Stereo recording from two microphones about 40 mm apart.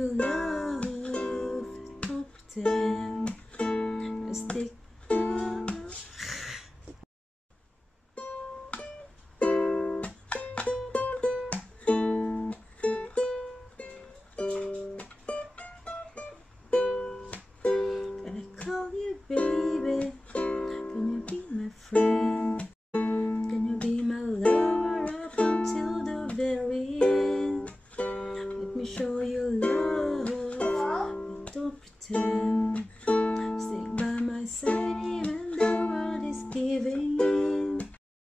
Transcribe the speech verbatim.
Love top ten. Stick. And I call you baby. Can you be my friend? Can you be my lover up until the very end? Let me show you love. Don't pretend. Stick by my side even the world is giving in.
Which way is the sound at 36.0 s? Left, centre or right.
Centre.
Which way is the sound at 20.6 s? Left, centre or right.
Centre.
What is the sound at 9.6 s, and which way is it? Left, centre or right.
Music, centre.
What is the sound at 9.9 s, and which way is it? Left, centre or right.
Music, left.